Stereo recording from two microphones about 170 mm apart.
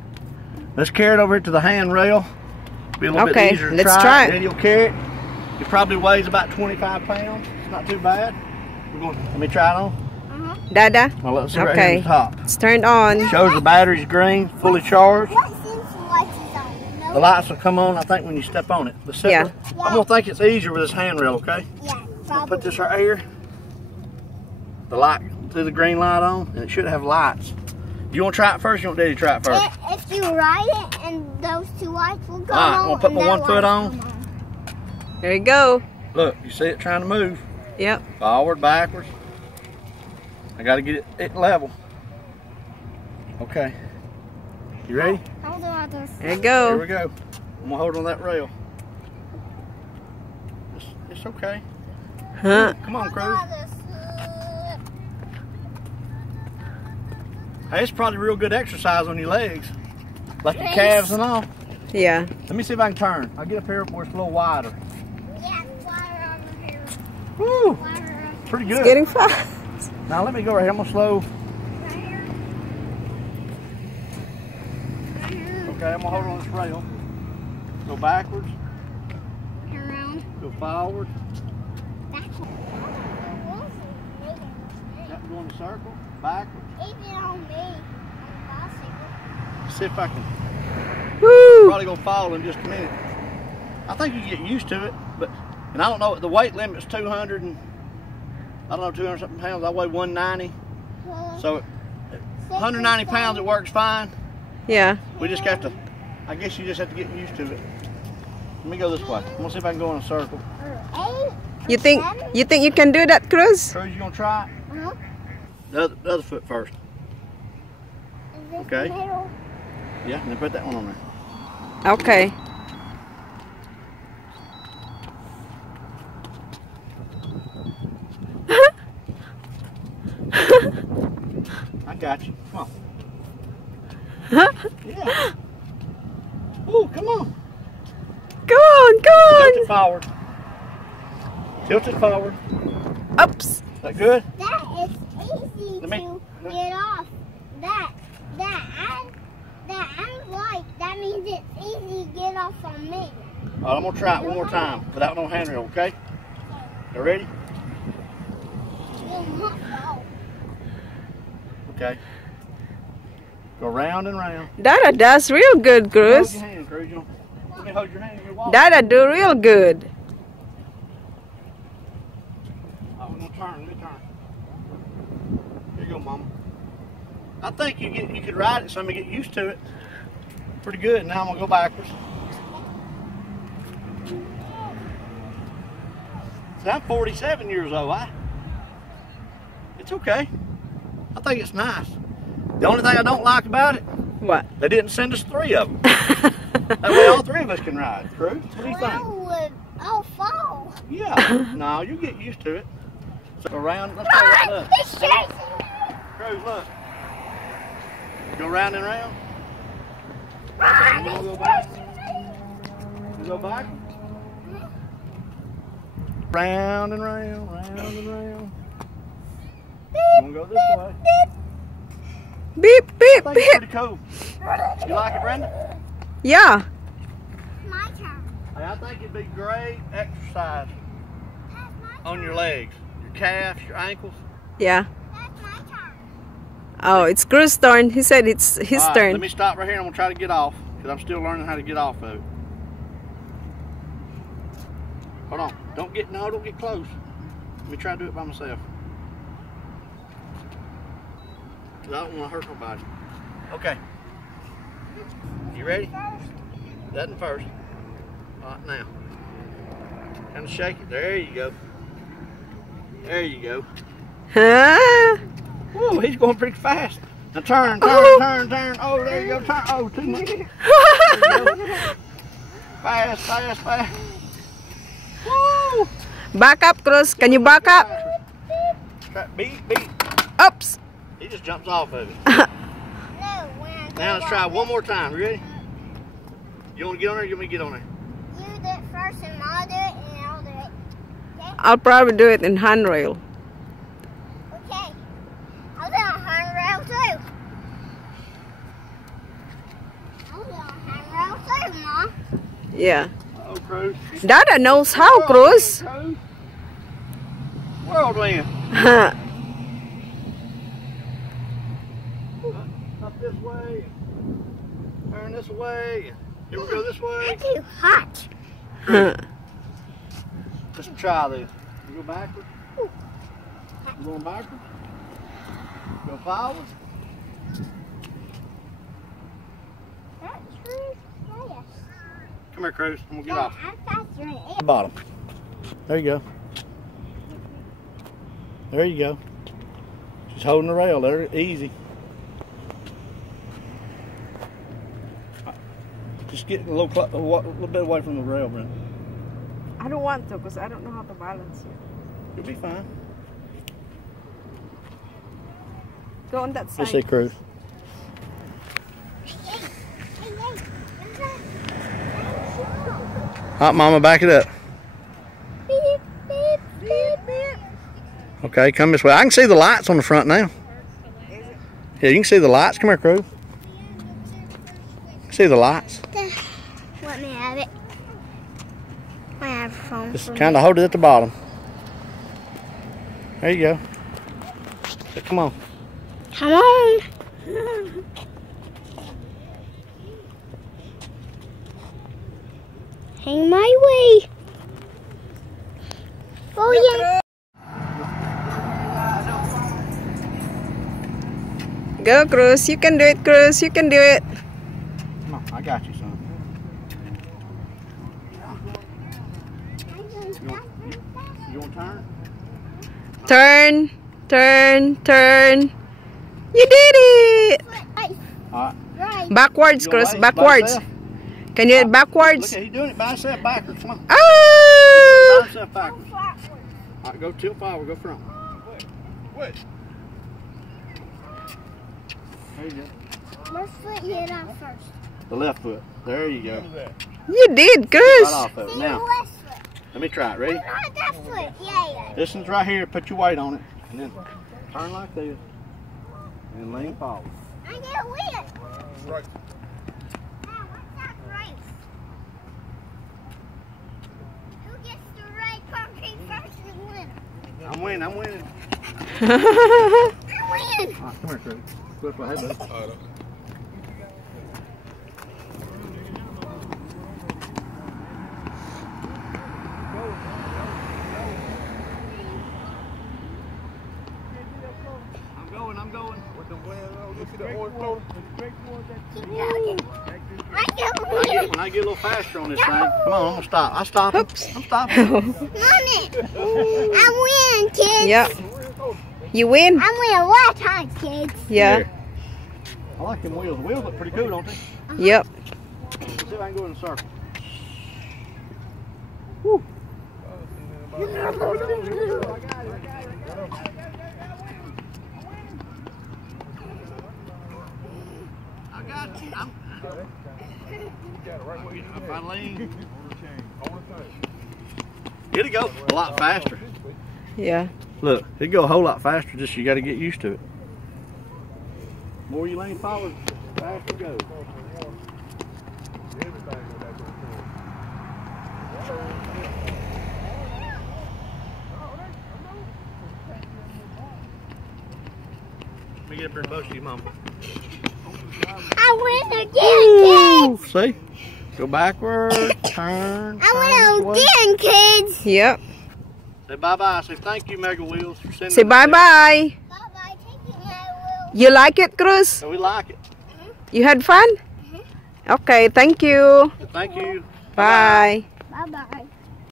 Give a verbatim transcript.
Let's carry it over to the handrail. Be a little okay, bit easier to let's try. try it. Then you'll carry it. It probably weighs about twenty-five pounds. It's not too bad. We're going. Let me try it on. Uh-huh. Dada. Well, let's see okay. right here at the top. It's turned on. Shows the battery's green, fully charged. The lights will come on, I think, when you step on it. The zipper. Yeah. I'm gonna think it's easier with this handrail, okay? Yeah. I'll put this right here. The light, through the green light on, and it should have lights. You want to try it first? Or you want Daddy to try it first? If you ride it, and those two lights will go on. All right, I'm going to put my one foot on. on. There you go. Look, you see it trying to move? Yep. Forward, backwards. I got to get it, it level. Okay. You ready? I'll do all this. There you go. Here we go. I'm going to hold on that rail. It's, it's okay. Huh? Come on, Cruz. Hey, it's probably real good exercise on your legs. Like your calves and all. Yeah. Let me see if I can turn. I'll get up here where it's a little wider. Yeah, it's wider over here. Woo! Wider. Pretty good. It's getting fast. Now let me go right here. I'm going to slow. Right here. Right here. Okay, I'm going to hold on this rail. Go backwards. Around. Go forward. Backwards. Got to go in a circle. Backwards. Even on me, on the bicycle. See if I can. Woo! Probably gonna fall in just a minute. I think you get used to it, but and I don't know. The weight limit's two hundred and I don't know two hundred something pounds. I weigh one ninety, well, so one hundred ninety pounds it works fine. Yeah. We just got to. I guess you just have to get used to it. Let me go this way. I'm gonna see if I can go in a circle. You think you think you can do that, Cruz? Cruz, you gonna try it? Uh-huh. The other, the other foot first. Okay. Yeah, and then put that one on there. Okay. I got you. Come on. Yeah. Ooh, come on. Go on, go on. Tilt it forward. Tilt it forward. Oops. Is that good? That is easy Let me, to get off. That, that, I, that I like. That means it's easy to get off on me. All right, I'm going to try it one more time without no handrail, okay? You ready? Okay. Go round and round. Dada does real good, Cruz. Hold your hand, Cruz. You Let me hold your hand. Dada do real good. I'm going to turn. Let me turn. Here you go, Mama. I think you get you could ride it some and get used to it. Pretty good. Now I'm going to go backwards. So I'm forty-seven years old. I, it's okay. I think it's nice. The only thing I don't like about it, what? They didn't send us three of them. That way all three of us can ride. Cruz, what do you think? Would, I'll fall. Yeah. No, you get used to it. So around, let's go right up. It's shaking. Cruz, look. Go round and round. You gonna go back? You go back? Round and round, round and round. You wanna go this way? Beep, beep, I think beep. It's pretty cool. You like it, Brenda? Yeah. My turn. Hey, I think it'd be great exercise on your legs, your calves, your ankles. Yeah. That's my turn. Oh, it's Cruz's turn. He said it's his right, turn. Let me stop right here and I'm going to try to get off because I'm still learning how to get off of it. Hold on. Don't get, no, don't get close. Let me try to do it by myself. Because I don't want to hurt nobody. Okay. You ready? That one first. All right, now. Kind of shake it. There you go. There you go. Huh? Whoa, he's going pretty fast. Now turn, turn, oh. turn, turn. Oh, there you go. Turn. Oh, too much. There you go. Fast, fast, fast. Woo! Back up, Cruz. Can you back up? Beat, beat. Oops. He just jumps off of it. Now let's try one more time. You ready? You want to get on there or you want me to get on there? You do it first and I'll do it and I'll do it. Okay? I'll probably do it in handrail. Okay. I'll do it on handrail too. I'll do it on handrail too, Mom. Yeah. Oh, Cruz. Dada knows how, Cruz. World man. Up this way. Turn this way. Here we go this way. It's too hot. Let's try this. You go backwards. You going backwards? Go forward. That's really fast. Come here, Cruz. I'm gonna get yeah, off. I'm faster than it. Bottom. There you go. There you go. Just holding the rail there. Easy. Just get a little, a little bit away from the rail, Brent. I don't want to because I don't know how to balance it. You'll be fine. Go on that side. I say Cruz. Hot Mama, back it up. Beep, beep, beep, beep. Okay, come this way. I can see the lights on the front now. Yeah, you can see the lights. Come here, Cruz. See the lights. Let me have it. I have a phone. Just kind of hold it at the bottom. There you go. So come on. Come on. Hang my way. Oh yeah. Go, Cruz. You can do it, Cruz. You can do it. Come on, I got you, son. You want, you, you want to turn? Turn, turn, turn. You did it! All right. Backwards, Cruz. Backwards. Can you do it backwards? Look at, he's doing it by himself backwards. Come on. Oh! By himself backwards. All right, go tilt forward. Go front. Wait. There you go. Which foot you hit off first? The left foot. There you go. You did, Cruz. Right off of it. Now, let me try it. Ready? Not that foot. Yeah. This one's right here. Put your weight on it. And then turn like this. And lean forward. I get a wheel. Right. Now, what's that race? Who gets the right concrete first is winner. I'm winning. I'm winning. I'm winning. All right, come here, Cruz. Flip my head, buddy. I'm going. With the wind, look at the orange floater. When I get a little faster on this thing, come on, I'm gonna stop. I stop. Oops. I'm stopping. Mommy, I win, kids. Yep. You win. I win a lot of times, kids. Yeah. Here. I like them wheels. The wheels look pretty cool, don't they? Uh-huh. Yep. Let's see if I can go in a circle. Woo. I got it. I got it. I got you. I'm, if I lean, it'll go a lot faster. Yeah. Look, it'll go a whole lot faster. Just you got to get used to it. The more you lean forward, the faster it goes. Let me get up there and bust you, Mom. I win again, kids. See? Go backward, turn. I win again, kids. Yep. Say bye-bye. Say thank you, Mega Wheels. For sending Say bye-bye. Bye-bye. Thank you, Mega Wheels. You like it, Cruz? So we like it. Mm-hmm. You had fun? Mm-hmm. Okay, thank you. Thank you. Bye. Bye-bye.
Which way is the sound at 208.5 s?
Centre (ahead or behind).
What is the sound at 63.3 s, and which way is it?
Speech, 20° left (ahead or behind).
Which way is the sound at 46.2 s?
Centre (ahead or behind).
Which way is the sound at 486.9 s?
50° right (ahead or behind).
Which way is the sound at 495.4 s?
40° right (ahead or behind).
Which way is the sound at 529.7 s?
70° right (ahead or behind).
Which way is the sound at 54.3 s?
20° right (ahead or behind).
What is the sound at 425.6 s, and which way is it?
Speech, 20° left (ahead or behind).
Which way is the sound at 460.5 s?
40° right (ahead or behind).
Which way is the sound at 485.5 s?
50° right (ahead or behind).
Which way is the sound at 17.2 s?
10° left (ahead or behind).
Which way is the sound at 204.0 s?
25° right (ahead or behind).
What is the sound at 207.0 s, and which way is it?
Vehicle, 40° right (ahead or behind).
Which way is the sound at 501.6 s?
Centre (ahead or behind).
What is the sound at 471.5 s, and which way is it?
Boat, 80° right.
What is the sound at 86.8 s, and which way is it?
A child's voice, 30° left (ahead or behind).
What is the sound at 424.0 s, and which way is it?
Speech, centre (ahead or behind).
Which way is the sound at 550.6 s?
5° left (ahead or behind).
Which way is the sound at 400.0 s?
65° right (ahead or behind).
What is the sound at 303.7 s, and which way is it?
Speech, 5° left (ahead or behind).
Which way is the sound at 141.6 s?
5° left (ahead or behind).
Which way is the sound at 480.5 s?
Centre (ahead or behind).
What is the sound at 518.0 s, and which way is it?
Speech, 15° left (ahead or behind).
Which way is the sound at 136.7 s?
Centre (ahead or behind).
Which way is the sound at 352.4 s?
55° left (ahead or behind).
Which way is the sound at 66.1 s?
55° left (ahead or behind).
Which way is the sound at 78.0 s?
Centre (ahead or behind).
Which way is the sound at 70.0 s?
15° left (ahead or behind).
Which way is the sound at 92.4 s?
55° right (ahead or behind).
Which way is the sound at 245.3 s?
5° left (ahead or behind).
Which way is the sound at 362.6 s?
30° right (ahead or behind).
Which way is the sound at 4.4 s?
10° left (ahead or behind).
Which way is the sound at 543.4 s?
45° right (ahead or behind).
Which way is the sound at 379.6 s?
5° right (ahead or behind).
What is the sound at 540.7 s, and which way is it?
Speech, 5° left (ahead or behind).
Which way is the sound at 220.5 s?
45° right (ahead or behind).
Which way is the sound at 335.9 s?
20° left (ahead or behind).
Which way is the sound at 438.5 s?
20° left (ahead or behind).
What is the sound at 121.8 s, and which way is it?
Vehicle, centre (ahead or behind).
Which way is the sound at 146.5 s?
5° right (ahead or behind).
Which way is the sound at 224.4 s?
20° right (ahead or behind).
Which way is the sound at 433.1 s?
25° left (ahead or behind).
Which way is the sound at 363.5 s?
Centre (ahead or behind).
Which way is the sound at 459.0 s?
Centre (ahead or behind).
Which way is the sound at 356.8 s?
30° left (ahead or behind).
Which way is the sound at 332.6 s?
Centre (ahead or behind).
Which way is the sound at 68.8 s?
15° right (ahead or behind).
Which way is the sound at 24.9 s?
5° left (ahead or behind).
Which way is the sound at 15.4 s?
25° left (ahead or behind).